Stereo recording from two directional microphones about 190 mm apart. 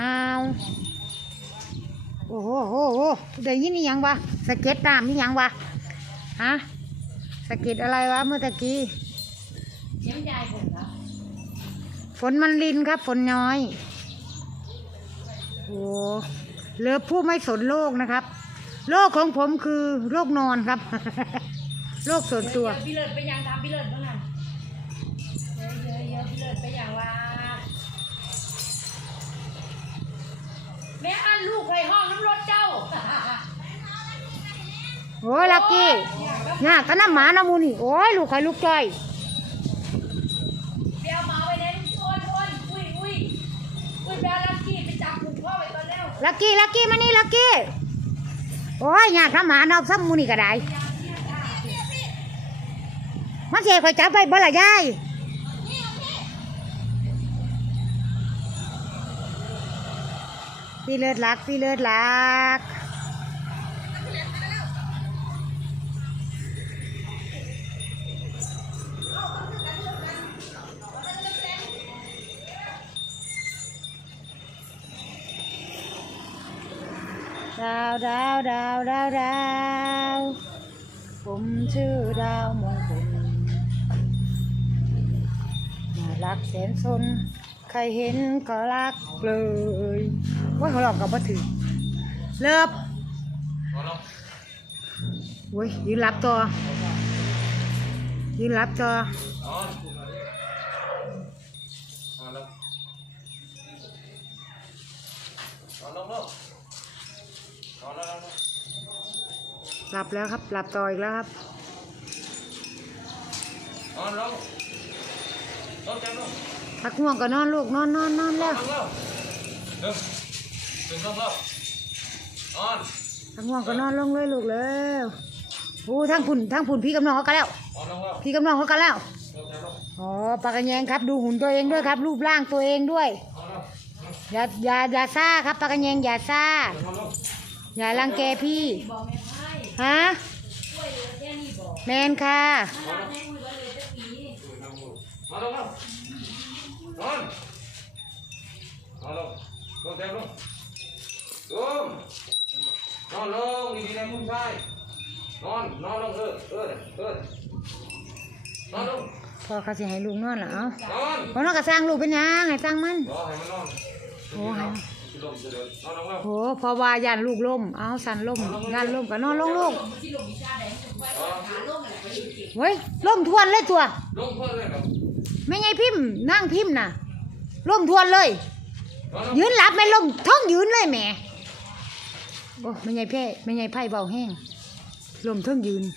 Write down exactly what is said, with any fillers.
อ้าวโอ้โหโอ้โหได้ยินนี่ยังวะสะเก็ดน้ำนี่ยังวะฮะสะเก็ดอะไรวะเมื่อตะกี้เสียงยายฝนเหรอฝนมันลินครับฝนน้อยโอ้เหลือผู้ไม่สนโลกนะครับโลกของผมคือโลกนอนครับโลกส่วนตัวพี่เลิศไปยังตามพี่เลิศบ้างอ่ะเยอะเยอะเยอะพี่เลิศไปอย่างว่าแม่อันลูกไปห้องน้ำรถเจ้าโอ้ยลักกี้เนี่ยก็น้ำหมาน้ำมูนี่โอ้ยลูกใครลูกจ้อยเปียหมาไปเน้นอ้วนอ้วนอุ้ยอุ้ยอุ้ยเปียลักกี้ไปจับผูกพ่อไปตอนแล้วลักกี้ลักกี้มานี่ลักกี้โอ้ยเนี่ยข้าหมาน้ำซ้ำมูนี่ก็ได้มันเสียคอยจับไปบ่ละยายพี่เลิศรักพี่เลิศรักดาวดาวดาวดาวดาวผมชื่อดาวมงคลน่ารักแสนสนใครเห็นก็รักเลยว่าเขาหลอกกับมาถือเลิบโอ้ยยืนรับตัวยืนรับตัวหลับแล้วครับหลับต่ออีกแล้วครับนอนลงนอนจับลงพักง่วงก็นอนลูกนอนนอนนอนแล้วดึงดึงลงแล้วนอนพักง่วงก็นอนลงเลยลูกแล้วโอ้ทั้งผุ่นทั้งผุ่นพี่กับน้องเขากันแล้วพี่กับน้องเขากันแล้วอ๋อปากกระแยงครับดูหุ่นตัวเองด้วยครับรูปร่างตัวเองด้วยอย่าอย่าอย่าซ่าครับปากกระแยงอย่าซ่าอย่ารังแกพี่ฮะแมนค่ะนอนลงดีๆนะคุณชายนอนนอนลงเออเออเออนอนลงพอเขาสิให้ลุงนอนเหรอเอ้าเพราะน้องก็สร้างลูกเป็นยังให้สร้างมันโอ้ยโอ้พอว่ายันลูกล่มเอาสันล่มยันล่มก็นอนลงลูกเฮ้ยล่มทวนเลยตัวไม่ไงพิมพ์นั่งพิมพ์น่ะล่มทวนเลยยืนหลับไม่ล่มท้องยืนเลยแหมโอ้ไม่ไงเพ่ไม่ไงไพ่เบาแห้งล่มท้องยืน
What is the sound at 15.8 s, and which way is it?
Speech, 10° left (ahead or behind).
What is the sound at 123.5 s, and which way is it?
Speech, 10° right (ahead or behind).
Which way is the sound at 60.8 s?
15° right (ahead or behind).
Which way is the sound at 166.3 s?
Centre (ahead or behind).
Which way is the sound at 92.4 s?
5° right (ahead or behind).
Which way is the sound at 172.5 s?
Centre (ahead or behind).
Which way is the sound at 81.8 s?
5° right (ahead or behind).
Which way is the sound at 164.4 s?
Centre (ahead or behind).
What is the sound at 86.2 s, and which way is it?
Music, 10° right (ahead or behind).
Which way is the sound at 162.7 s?
5° right (ahead or behind).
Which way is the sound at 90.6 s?
10° right (ahead or behind).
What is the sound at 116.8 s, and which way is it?
A woman's voice, centre (ahead or behind).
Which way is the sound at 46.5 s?
25° right (ahead or behind).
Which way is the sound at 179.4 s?
Centre (ahead or behind).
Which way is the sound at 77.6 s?
5° right (ahead or behind).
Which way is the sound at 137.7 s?
Centre (ahead or behind).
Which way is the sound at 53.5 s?
20° right (ahead or behind).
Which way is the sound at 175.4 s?
Centre (ahead or behind).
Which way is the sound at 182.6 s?
Centre (ahead or behind).